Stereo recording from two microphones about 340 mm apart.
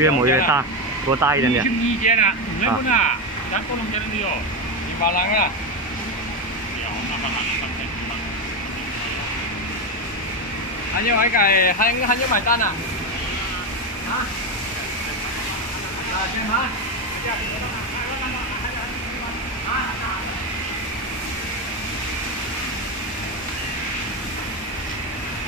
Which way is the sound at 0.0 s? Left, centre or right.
Centre.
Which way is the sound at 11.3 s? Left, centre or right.
Left.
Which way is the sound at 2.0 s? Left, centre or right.
Left.